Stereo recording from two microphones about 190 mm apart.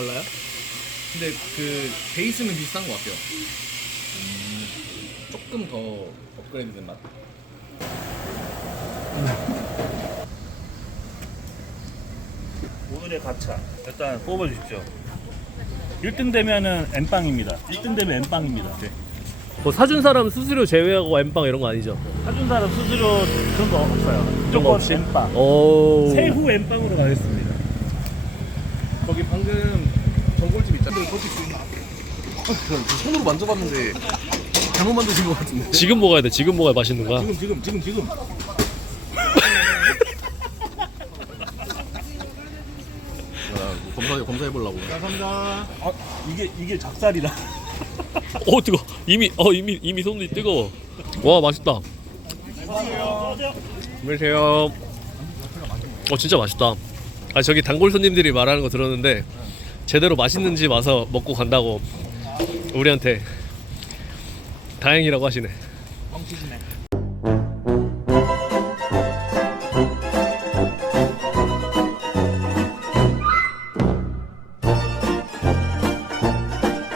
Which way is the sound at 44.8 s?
10° right (ahead or behind).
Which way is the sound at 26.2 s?
50° left (ahead or behind).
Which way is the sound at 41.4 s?
60° right (ahead or behind).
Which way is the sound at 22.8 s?
40° left (ahead or behind).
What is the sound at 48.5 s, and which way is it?
Speech, centre (ahead or behind).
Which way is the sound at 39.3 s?
10° right (ahead or behind).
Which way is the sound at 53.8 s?
20° right (ahead or behind).